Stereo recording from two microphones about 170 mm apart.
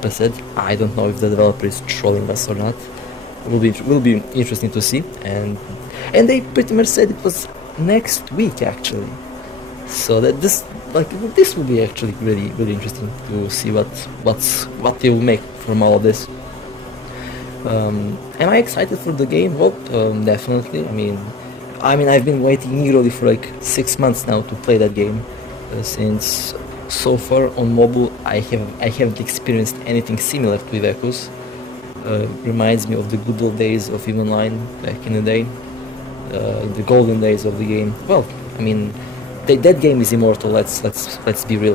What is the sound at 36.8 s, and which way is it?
Speech, 65° left (ahead or behind).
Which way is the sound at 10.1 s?
65° left (ahead or behind).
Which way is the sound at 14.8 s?
70° left (ahead or behind).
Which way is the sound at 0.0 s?
65° left (ahead or behind).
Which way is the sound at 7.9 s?
65° left (ahead or behind).